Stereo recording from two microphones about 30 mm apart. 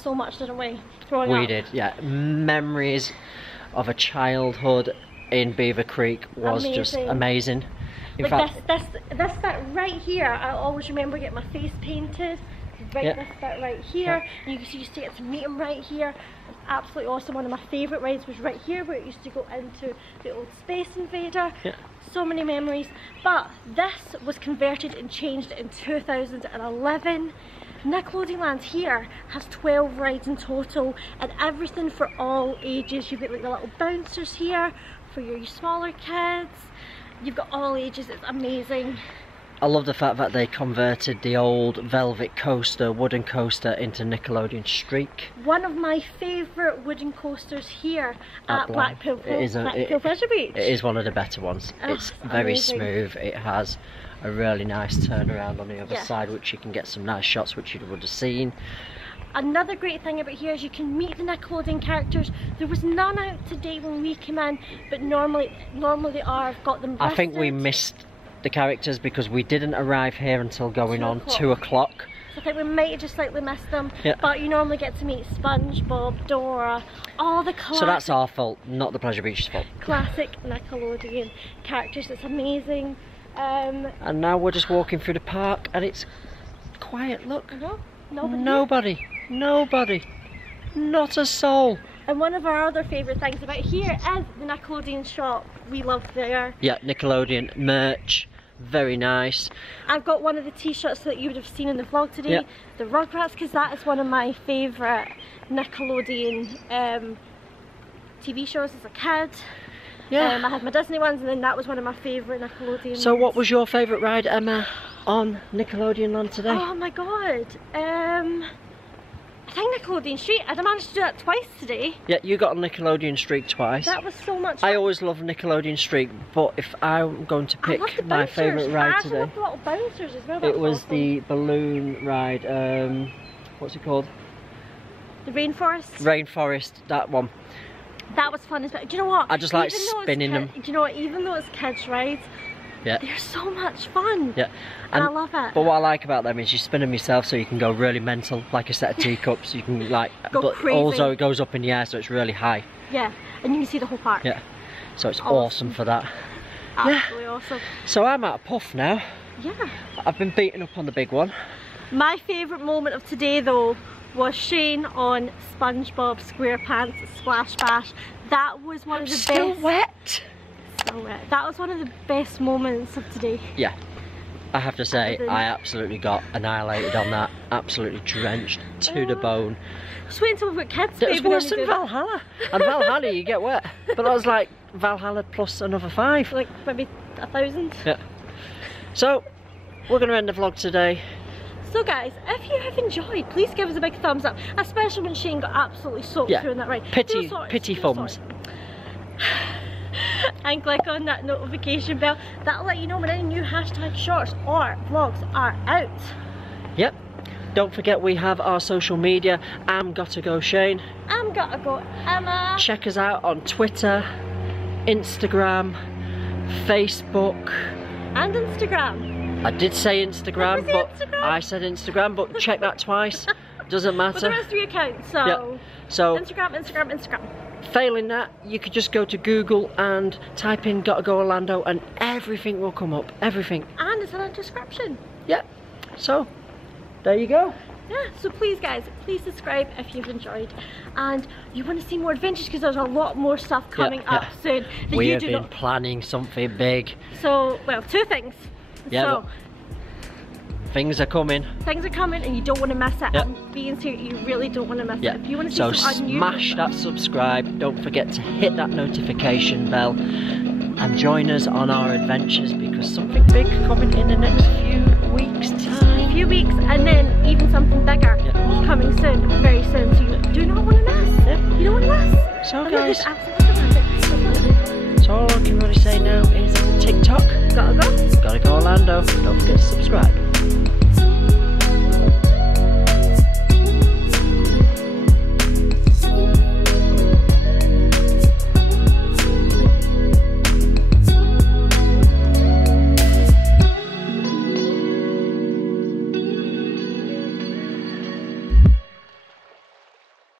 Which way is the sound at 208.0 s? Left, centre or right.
Centre.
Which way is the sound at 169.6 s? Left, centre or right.
Centre.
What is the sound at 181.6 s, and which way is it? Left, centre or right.
Speech, centre.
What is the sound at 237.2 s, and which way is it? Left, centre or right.
Speech, centre.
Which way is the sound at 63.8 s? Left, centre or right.
Right.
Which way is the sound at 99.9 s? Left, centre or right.
Left.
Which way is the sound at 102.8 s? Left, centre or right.
Centre.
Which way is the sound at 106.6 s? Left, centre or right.
Left.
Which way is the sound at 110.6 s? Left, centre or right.
Left.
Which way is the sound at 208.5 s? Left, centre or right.
Right.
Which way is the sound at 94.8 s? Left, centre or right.
Left.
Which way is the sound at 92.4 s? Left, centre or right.
Right.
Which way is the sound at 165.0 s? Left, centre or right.
Centre.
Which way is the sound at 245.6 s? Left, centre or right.
Centre.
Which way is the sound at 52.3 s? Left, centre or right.
Centre.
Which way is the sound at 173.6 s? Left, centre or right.
Right.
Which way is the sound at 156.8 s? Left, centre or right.
Right.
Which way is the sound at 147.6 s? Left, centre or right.
Right.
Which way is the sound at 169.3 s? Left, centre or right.
Centre.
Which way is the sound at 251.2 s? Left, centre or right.
Centre.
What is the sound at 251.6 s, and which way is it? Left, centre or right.
Speech, left.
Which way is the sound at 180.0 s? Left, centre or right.
Left.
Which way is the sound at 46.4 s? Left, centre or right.
Centre.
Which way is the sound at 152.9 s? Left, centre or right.
Left.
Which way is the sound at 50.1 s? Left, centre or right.
Right.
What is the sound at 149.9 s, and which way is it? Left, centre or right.
Speech, right.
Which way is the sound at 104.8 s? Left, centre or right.
Centre.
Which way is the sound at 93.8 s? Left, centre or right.
Left.